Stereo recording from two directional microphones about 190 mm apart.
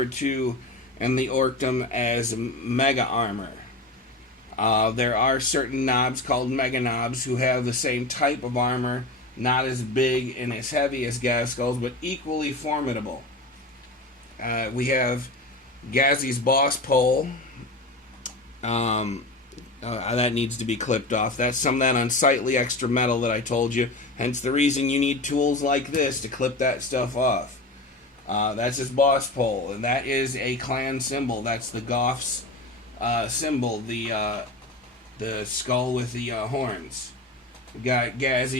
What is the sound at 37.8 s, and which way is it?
Speech, 45° left (ahead or behind).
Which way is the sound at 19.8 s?
35° left (ahead or behind).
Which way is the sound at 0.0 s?
40° left (ahead or behind).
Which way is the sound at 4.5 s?
40° left (ahead or behind).